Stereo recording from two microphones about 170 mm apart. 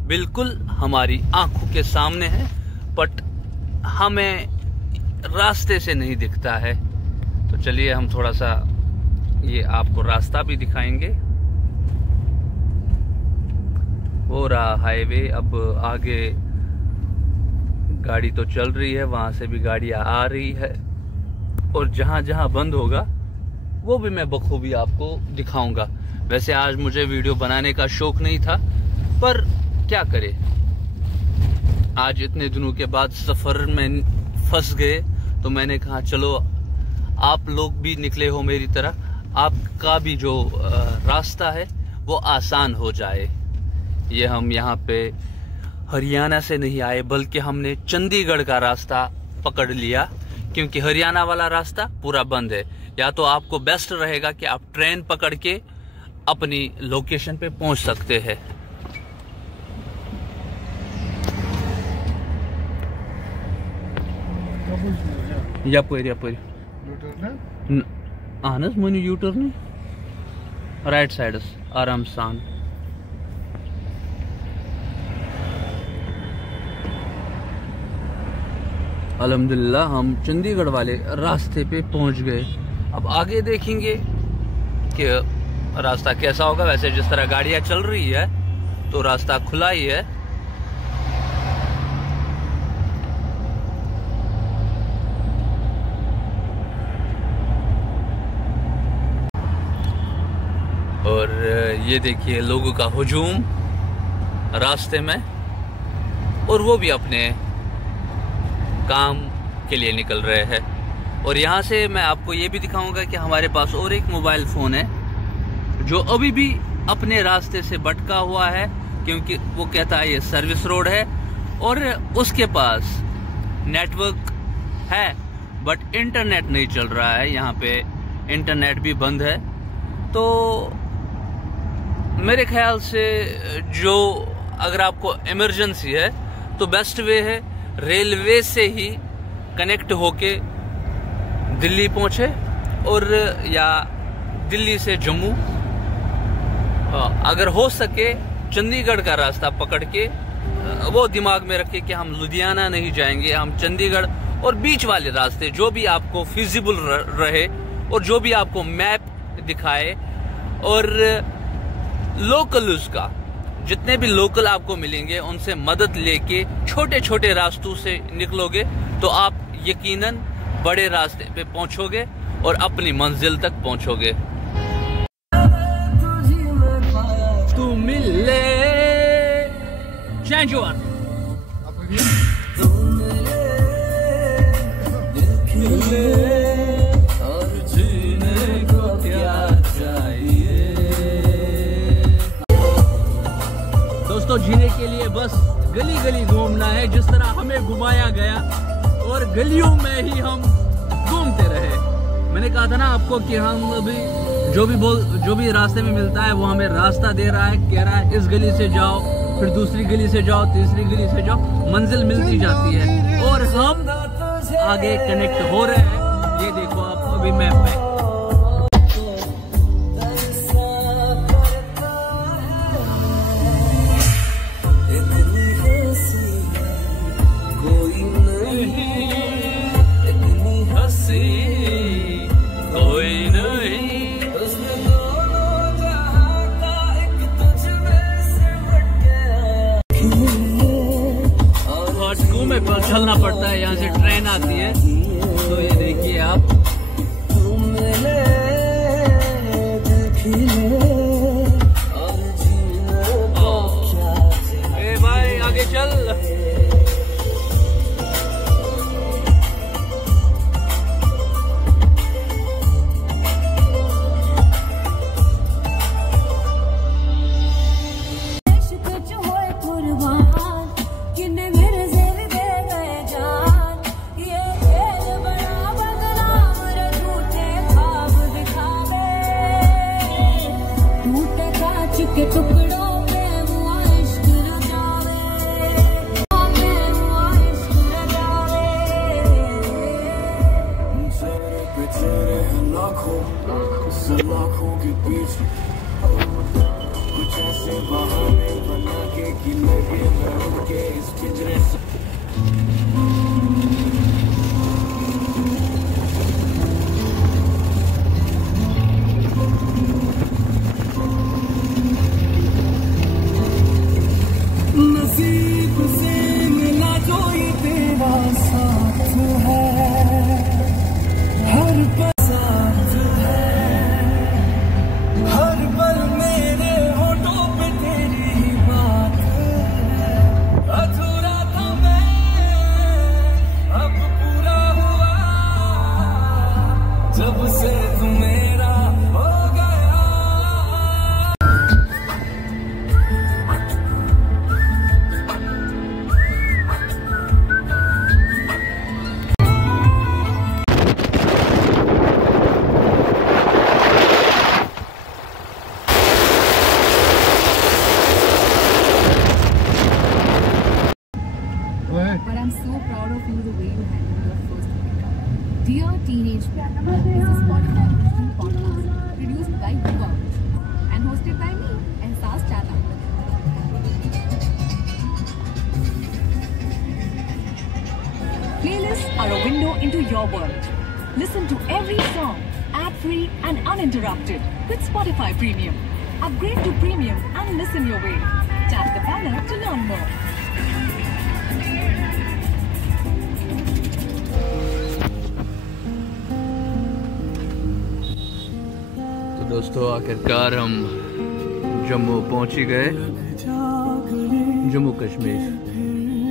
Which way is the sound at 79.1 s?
15° right (ahead or behind).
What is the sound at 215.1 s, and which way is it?
Music, 5° right (ahead or behind).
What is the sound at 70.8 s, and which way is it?
Speech, centre (ahead or behind).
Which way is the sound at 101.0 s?
Centre (ahead or behind).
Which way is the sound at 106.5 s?
5° left (ahead or behind).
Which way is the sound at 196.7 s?
20° right (ahead or behind).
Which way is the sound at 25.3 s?
35° left (ahead or behind).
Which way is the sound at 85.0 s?
15° left (ahead or behind).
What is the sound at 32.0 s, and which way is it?
Speech, 20° left (ahead or behind).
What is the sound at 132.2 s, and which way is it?
Speech, 5° left (ahead or behind).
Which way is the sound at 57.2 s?
20° left (ahead or behind).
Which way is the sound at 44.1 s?
25° left (ahead or behind).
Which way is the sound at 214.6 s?
5° right (ahead or behind).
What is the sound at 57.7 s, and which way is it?
A man's voice, 5° left (ahead or behind).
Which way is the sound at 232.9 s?
5° left (ahead or behind).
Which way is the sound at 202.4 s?
10° right (ahead or behind).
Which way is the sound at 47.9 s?
10° left (ahead or behind).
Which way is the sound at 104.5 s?
5° right (ahead or behind).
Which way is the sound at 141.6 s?
10° left (ahead or behind).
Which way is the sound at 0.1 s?
5° left (ahead or behind).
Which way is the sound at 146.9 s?
10° left (ahead or behind).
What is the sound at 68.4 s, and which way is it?
A man's voice, 20° right (ahead or behind).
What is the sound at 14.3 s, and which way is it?
Speech, centre (ahead or behind).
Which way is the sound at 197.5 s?
5° right (ahead or behind).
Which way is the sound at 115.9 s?
10° left (ahead or behind).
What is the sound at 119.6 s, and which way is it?
Speech, 10° left (ahead or behind).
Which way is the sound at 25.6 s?
25° left (ahead or behind).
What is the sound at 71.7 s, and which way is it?
Speech, centre (ahead or behind).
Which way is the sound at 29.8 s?
20° left (ahead or behind).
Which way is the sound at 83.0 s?
5° right (ahead or behind).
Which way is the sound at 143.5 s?
10° left (ahead or behind).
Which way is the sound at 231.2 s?
10° left (ahead or behind).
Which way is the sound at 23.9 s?
15° left (ahead or behind).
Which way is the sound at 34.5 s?
20° left (ahead or behind).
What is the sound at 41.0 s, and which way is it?
Speech, 20° left (ahead or behind).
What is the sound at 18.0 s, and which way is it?
Speech, centre (ahead or behind).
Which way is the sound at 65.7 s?
15° right (ahead or behind).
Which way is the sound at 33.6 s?
30° left (ahead or behind).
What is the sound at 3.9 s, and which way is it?
Speech, 5° left (ahead or behind).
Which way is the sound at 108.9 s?
Centre (ahead or behind).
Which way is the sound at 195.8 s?
15° right (ahead or behind).